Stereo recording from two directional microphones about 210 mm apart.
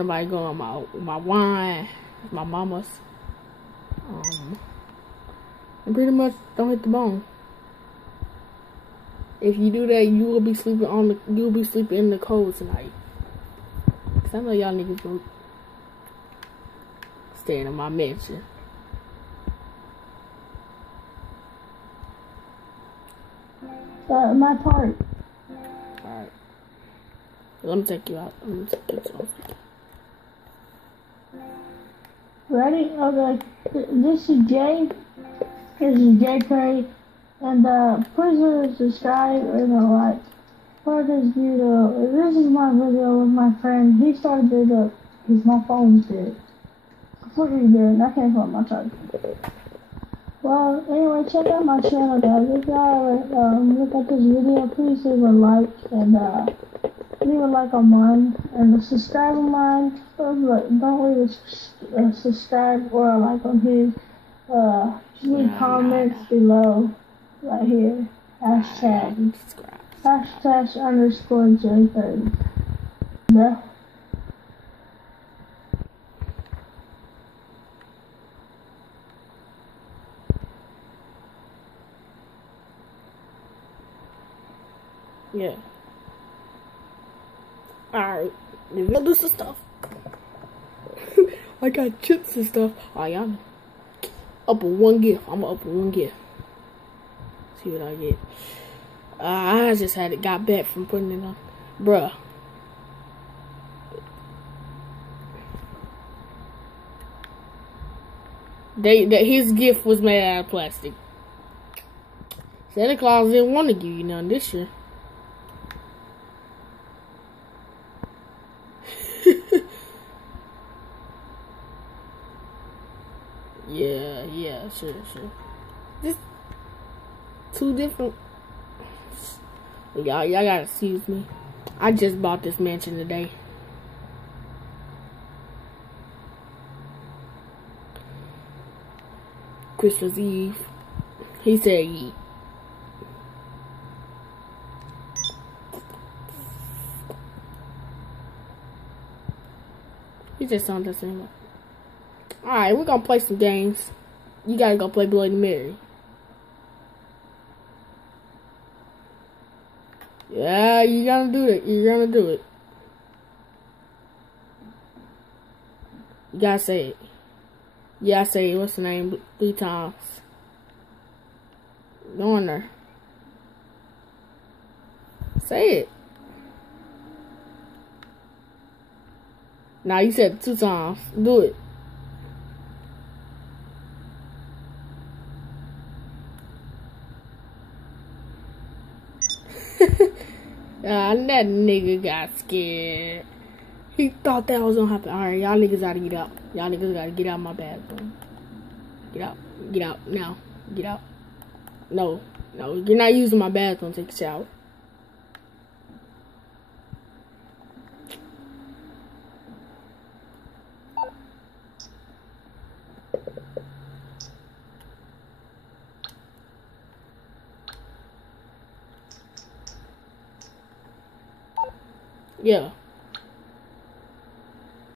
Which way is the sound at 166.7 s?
10° left (ahead or behind).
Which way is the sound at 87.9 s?
30° right (ahead or behind).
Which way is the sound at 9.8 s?
20° right (ahead or behind).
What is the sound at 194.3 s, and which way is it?
A woman's voice, 20° right (ahead or behind).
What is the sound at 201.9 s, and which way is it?
A woman's voice, 20° right (ahead or behind).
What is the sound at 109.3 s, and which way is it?
A woman's voice, centre (ahead or behind).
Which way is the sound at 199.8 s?
20° right (ahead or behind).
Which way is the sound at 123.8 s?
20° right (ahead or behind).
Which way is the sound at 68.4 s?
15° right (ahead or behind).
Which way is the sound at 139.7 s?
20° right (ahead or behind).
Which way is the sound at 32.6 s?
15° right (ahead or behind).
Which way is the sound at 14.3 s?
15° right (ahead or behind).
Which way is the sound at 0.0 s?
15° right (ahead or behind).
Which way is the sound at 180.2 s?
15° right (ahead or behind).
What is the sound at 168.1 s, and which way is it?
Speech, 25° right (ahead or behind).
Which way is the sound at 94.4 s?
15° right (ahead or behind).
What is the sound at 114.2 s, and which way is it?
Speech, centre (ahead or behind).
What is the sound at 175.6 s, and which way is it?
Speech, 5° left (ahead or behind).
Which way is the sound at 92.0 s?
25° right (ahead or behind).